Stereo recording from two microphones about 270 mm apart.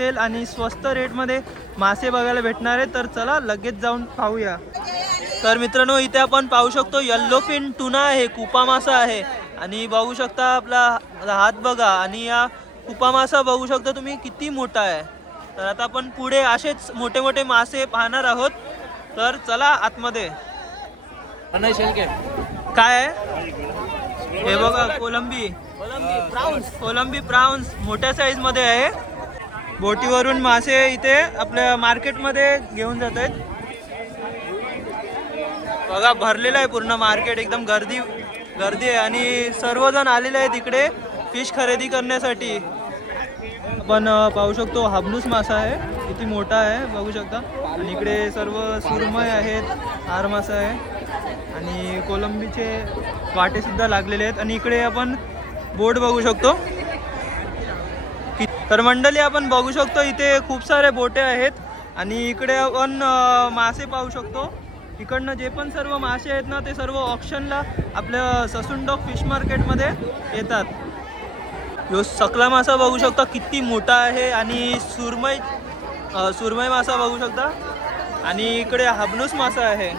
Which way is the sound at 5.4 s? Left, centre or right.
Centre.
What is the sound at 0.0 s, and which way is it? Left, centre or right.
Speech, centre.